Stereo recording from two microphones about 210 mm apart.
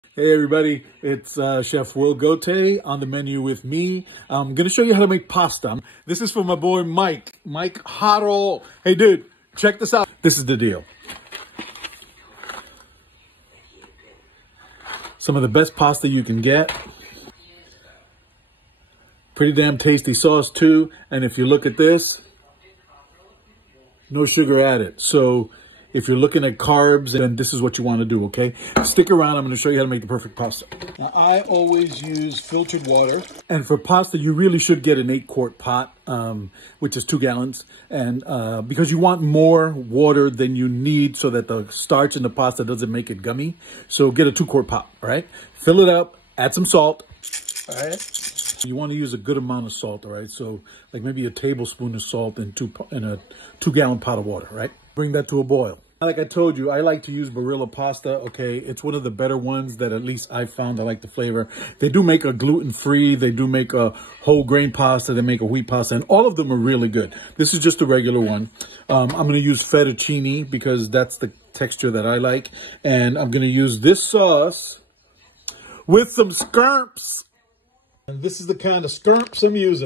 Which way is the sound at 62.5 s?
25° right (ahead or behind).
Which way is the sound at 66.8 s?
25° right (ahead or behind).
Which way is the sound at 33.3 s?
25° right (ahead or behind).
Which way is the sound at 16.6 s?
10° right (ahead or behind).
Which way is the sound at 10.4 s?
25° right (ahead or behind).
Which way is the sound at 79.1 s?
55° left (ahead or behind).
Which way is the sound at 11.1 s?
10° right (ahead or behind).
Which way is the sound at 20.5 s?
25° right (ahead or behind).